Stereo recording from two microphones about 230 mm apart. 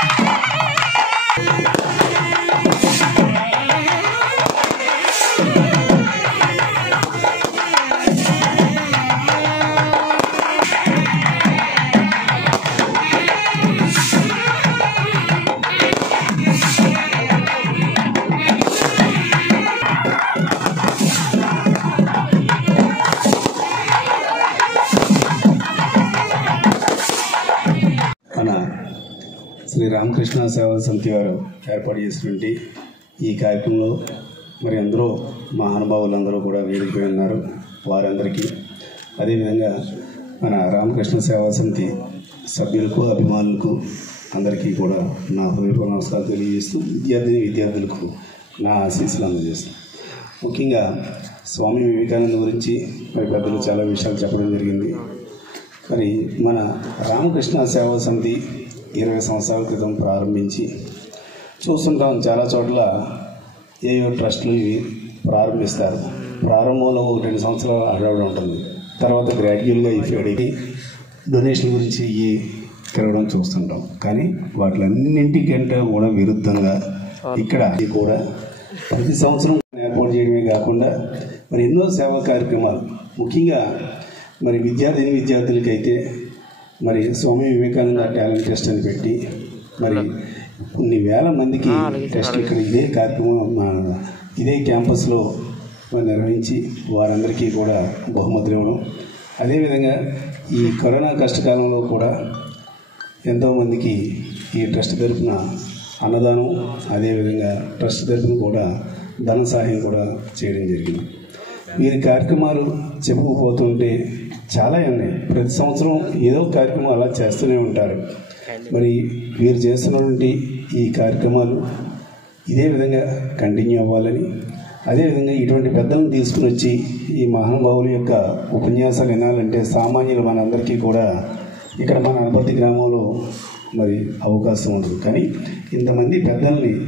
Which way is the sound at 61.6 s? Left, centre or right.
Left.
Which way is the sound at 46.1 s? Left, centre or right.
Left.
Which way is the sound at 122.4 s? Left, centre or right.
Left.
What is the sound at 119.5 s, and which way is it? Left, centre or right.
A man's voice, left.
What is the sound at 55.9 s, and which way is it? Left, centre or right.
A man's voice, left.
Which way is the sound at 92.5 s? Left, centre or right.
Left.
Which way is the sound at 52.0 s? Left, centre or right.
Left.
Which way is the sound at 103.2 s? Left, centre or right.
Left.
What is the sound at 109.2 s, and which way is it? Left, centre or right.
Speech, left.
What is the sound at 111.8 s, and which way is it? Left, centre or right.
Speech, left.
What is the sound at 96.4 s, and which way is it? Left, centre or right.
Speech, left.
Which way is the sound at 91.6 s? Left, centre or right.
Centre.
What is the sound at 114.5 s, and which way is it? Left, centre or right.
A man's voice, left.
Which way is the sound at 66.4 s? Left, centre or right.
Left.